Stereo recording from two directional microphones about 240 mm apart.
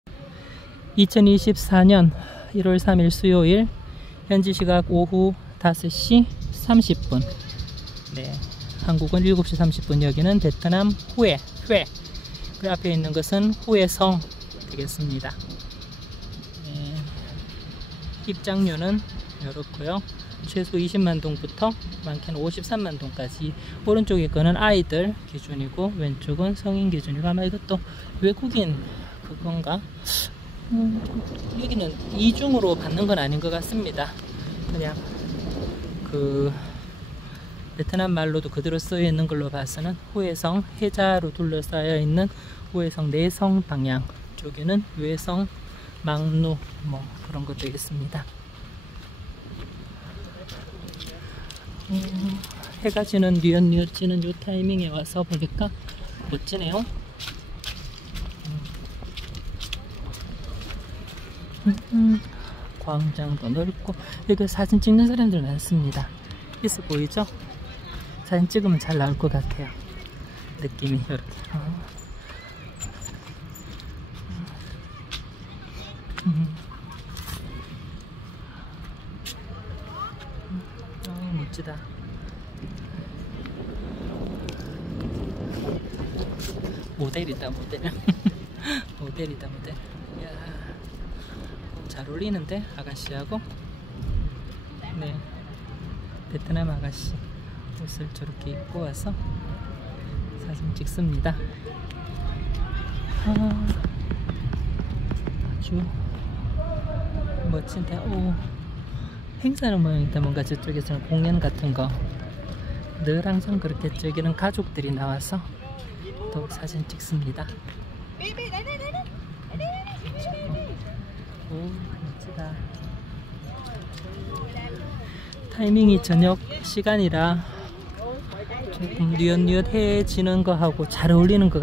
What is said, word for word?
이천이십사 년 일월 삼일 수요일 현지 시각 오후 다섯 시 삼십 분. 네, 한국은 일곱 시 삼십 분. 여기는 베트남 후에, 회. 그 앞에 있는 것은 후에성 되겠습니다. 네, 입장료는 이렇고요. 최소 이십만 동부터 많게는 오십삼만 동까지. 오른쪽에 거는 아이들 기준이고 왼쪽은 성인 기준이고, 아마 이것도 외국인 그건가? 음, 여기는 이중으로 받는 건 아닌 것 같습니다. 그냥 그 베트남 말로도 그대로 쓰여 있는 걸로 봐서는 후에성, 해자로 둘러싸여 있는 후에성 내성 방향 쪽에는 외성, 망루 뭐 그런 것도 있습니다. 음, 해가 지는 뉘엿뉘엿 지는 요 타이밍에 와서 보니까 멋지네요. 음, 음, 광장도 넓고 여기 사진 찍는 사람들 많습니다. 있어 보이죠? 사진 찍으면 잘 나올 것 같아요. 느낌이 이렇게. 어. 음. 어, 멋지다. 모델이다 모델. 모델이다 모델. 이야, 잘 어울리는데 아가씨하고. 네, 베트남 아가씨 옷을 저렇게 입고 와서 사진 찍습니다. 아, 아주 멋진데. 오, 행사는 모양이다. 뭔가 저쪽에서는 공연 같은 거 늘 항상 그렇게 저기는 가족들이 나와서 또 사진 찍습니다. 오, 멋지다. 타이밍이 저녁 시간이라 조금 뉘엿뉘엿해지는 거하고 잘 어울리는 것 같아요.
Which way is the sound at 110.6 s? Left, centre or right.
Centre.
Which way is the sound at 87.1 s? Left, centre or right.
Centre.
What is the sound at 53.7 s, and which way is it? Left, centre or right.
Speech, right.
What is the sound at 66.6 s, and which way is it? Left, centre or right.
Speech, centre.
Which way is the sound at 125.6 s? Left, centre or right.
Centre.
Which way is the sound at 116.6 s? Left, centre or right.
Centre.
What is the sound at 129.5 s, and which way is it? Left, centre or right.
Speech, centre.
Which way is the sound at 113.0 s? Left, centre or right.
Centre.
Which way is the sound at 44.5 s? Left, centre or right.
Centre.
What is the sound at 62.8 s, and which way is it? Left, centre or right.
Speech, centre.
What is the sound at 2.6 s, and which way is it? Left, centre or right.
Speech, centre.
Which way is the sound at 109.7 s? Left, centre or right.
Centre.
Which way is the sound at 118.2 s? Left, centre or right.
Left.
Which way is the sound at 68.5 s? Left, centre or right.
Centre.